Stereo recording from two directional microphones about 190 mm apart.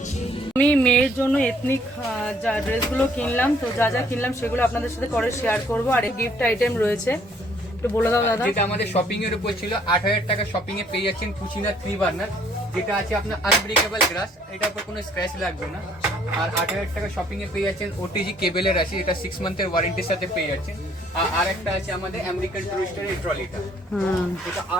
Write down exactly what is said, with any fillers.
আমি মেয়ের জন্য এথনিক যা ড্রেসগুলো কিনলাম, তো যা যা কিনলাম সেগুলো আপনাদের সাথে পরে শেয়ার করবো। আর গিফট আইটেম রয়েছে, একটু বলে দাও দাদা। যেটা আমাদের শপিং এর উপর ছিল, আট হাজার টাকা শপিং এ পেয়ে যাচ্ছেন কুচিনা থ্রি বার্নার, যেটা আছে আপনার আনব্রেকেবল গ্লাস, এটার উপর কোনো স্ক্র্যাচ লাগবে না। আর আট হাজার টাকা শপিং এ পেয়ে যাচ্ছেন ওটিজি কেবেলের আছে, এটা সিক্স মান্থের ওয়ারেন্টির সাথে পেয়ে যাচ্ছেন। আর একটা আছে আমাদের আমেরিকান টুরিস্টের এই ট্রলিটা, এটা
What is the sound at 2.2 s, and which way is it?
Speech, 5° left (ahead or behind).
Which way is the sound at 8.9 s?
35° left (ahead or behind).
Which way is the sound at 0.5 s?
5° left (ahead or behind).